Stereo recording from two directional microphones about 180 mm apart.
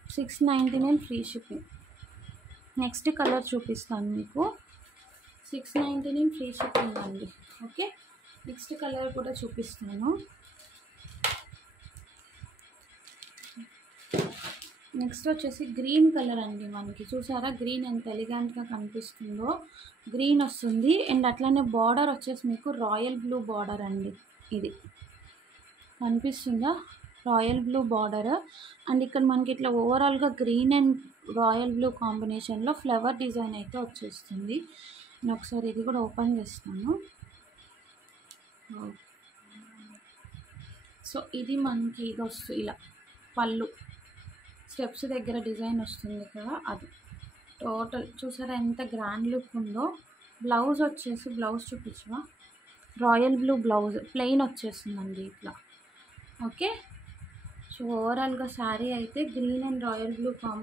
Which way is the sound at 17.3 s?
25° right (ahead or behind).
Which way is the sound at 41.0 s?
25° right (ahead or behind).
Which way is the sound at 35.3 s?
40° right (ahead or behind).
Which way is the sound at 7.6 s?
10° right (ahead or behind).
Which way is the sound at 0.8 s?
5° right (ahead or behind).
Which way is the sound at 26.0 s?
25° right (ahead or behind).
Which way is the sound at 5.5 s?
5° right (ahead or behind).